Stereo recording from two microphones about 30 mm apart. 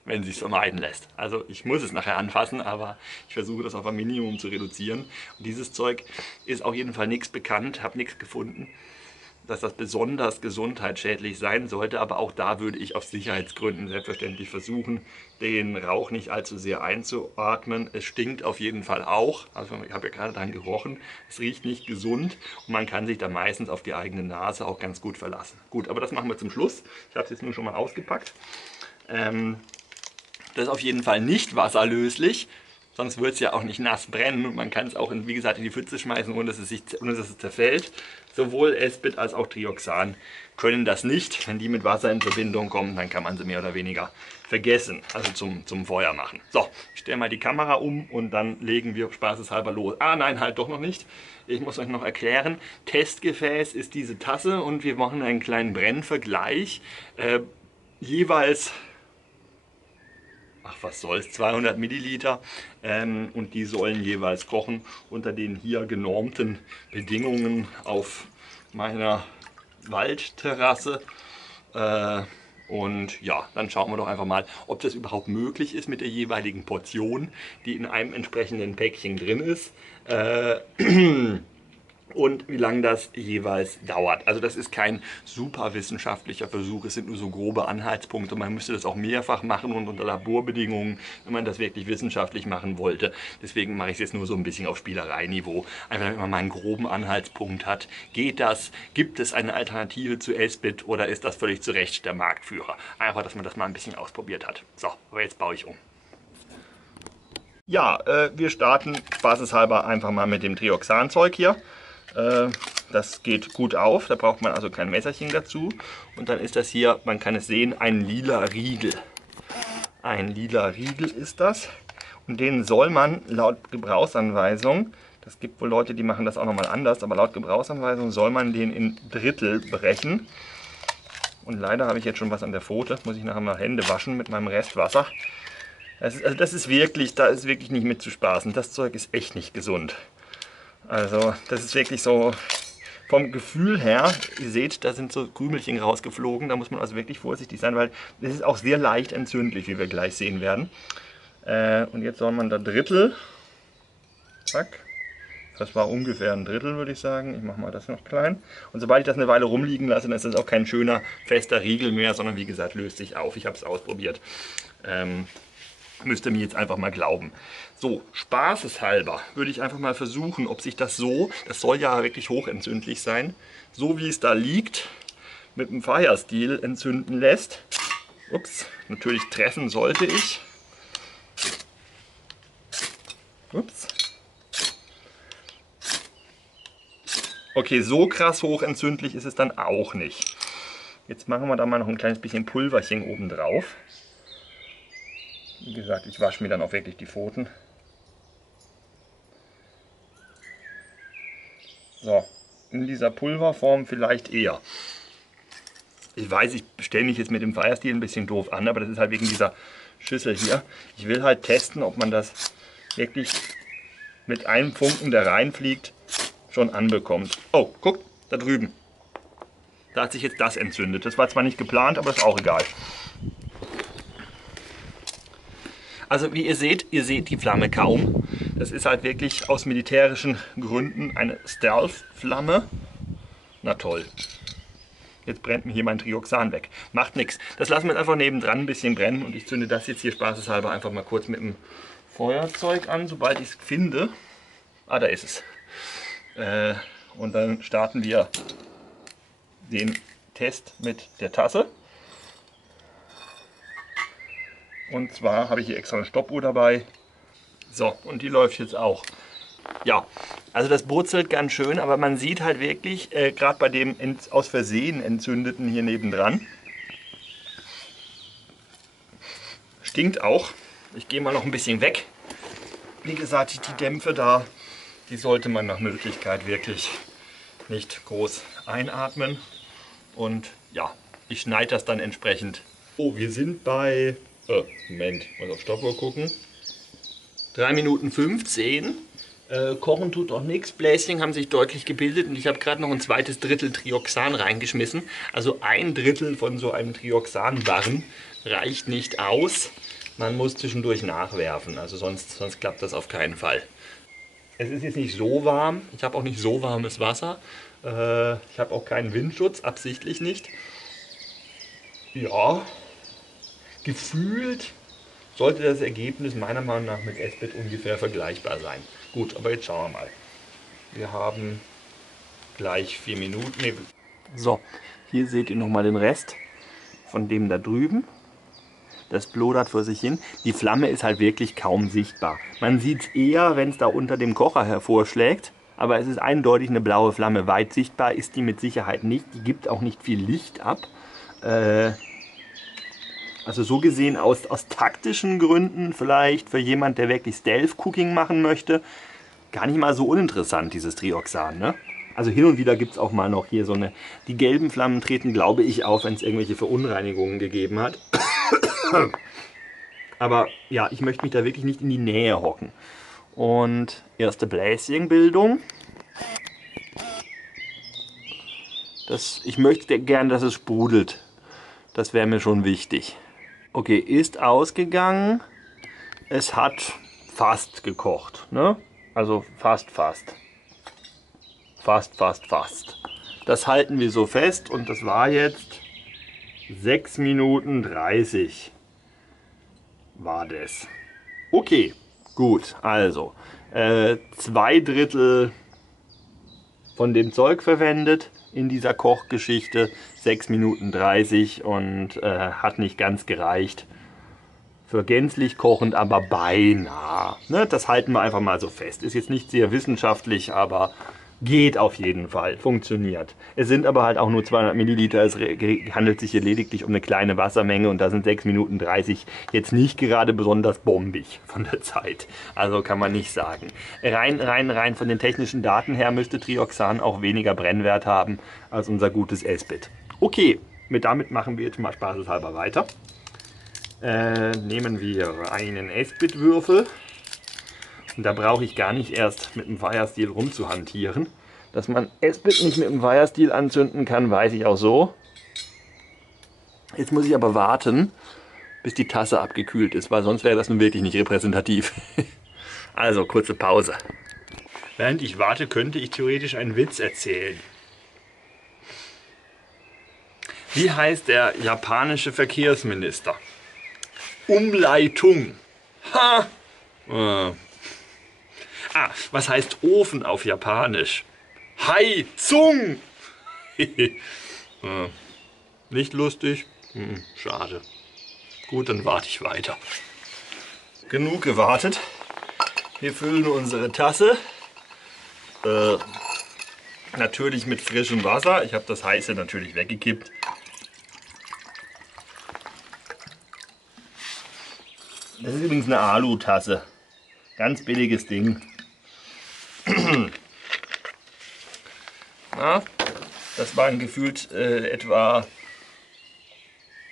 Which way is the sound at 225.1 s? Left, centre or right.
Centre.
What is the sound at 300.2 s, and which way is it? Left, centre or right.
Speech, centre.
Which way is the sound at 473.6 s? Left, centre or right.
Centre.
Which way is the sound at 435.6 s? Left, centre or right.
Centre.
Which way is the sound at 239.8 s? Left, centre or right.
Right.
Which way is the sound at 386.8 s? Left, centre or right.
Centre.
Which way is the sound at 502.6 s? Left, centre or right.
Centre.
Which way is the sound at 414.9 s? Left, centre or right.
Left.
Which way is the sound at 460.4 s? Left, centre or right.
Centre.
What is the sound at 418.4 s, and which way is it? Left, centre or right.
Speech, left.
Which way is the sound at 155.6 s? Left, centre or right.
Centre.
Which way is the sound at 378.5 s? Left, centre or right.
Centre.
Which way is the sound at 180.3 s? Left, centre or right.
Centre.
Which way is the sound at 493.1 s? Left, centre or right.
Centre.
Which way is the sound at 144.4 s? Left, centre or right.
Centre.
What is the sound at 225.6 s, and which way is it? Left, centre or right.
Speech, centre.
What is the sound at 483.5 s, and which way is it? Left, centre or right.
Speech, centre.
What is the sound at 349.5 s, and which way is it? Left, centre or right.
Speech, centre.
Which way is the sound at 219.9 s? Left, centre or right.
Centre.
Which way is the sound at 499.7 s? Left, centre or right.
Centre.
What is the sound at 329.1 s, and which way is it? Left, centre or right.
Speech, centre.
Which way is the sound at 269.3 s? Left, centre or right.
Centre.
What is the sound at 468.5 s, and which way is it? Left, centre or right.
A man's voice, centre.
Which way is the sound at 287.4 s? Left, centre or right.
Left.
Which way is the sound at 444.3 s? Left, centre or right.
Right.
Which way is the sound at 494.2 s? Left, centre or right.
Centre.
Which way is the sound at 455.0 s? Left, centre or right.
Centre.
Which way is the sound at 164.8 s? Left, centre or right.
Centre.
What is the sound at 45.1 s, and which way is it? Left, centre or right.
Speech, centre.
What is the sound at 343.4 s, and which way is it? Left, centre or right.
Speech, centre.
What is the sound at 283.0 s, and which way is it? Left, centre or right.
Speech, centre.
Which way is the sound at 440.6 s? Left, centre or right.
Left.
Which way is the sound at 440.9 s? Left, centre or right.
Centre.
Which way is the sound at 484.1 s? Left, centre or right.
Centre.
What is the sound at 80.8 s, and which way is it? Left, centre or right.
Speech, right.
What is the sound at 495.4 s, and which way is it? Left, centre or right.
Speech, centre.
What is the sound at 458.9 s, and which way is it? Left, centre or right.
Snort, centre.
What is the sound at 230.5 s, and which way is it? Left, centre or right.
Speech, centre.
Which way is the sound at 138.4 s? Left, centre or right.
Centre.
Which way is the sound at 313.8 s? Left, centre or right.
Centre.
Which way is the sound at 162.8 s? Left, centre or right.
Centre.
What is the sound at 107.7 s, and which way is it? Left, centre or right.
Speech, centre.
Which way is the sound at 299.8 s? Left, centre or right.
Left.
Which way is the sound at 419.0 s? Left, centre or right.
Left.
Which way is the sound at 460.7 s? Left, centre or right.
Centre.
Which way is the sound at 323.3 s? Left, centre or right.
Left.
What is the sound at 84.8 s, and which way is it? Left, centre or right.
Speech, centre.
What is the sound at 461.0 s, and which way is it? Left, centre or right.
Speech, centre.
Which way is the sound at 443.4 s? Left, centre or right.
Centre.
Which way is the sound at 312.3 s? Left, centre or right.
Centre.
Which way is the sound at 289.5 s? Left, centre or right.
Left.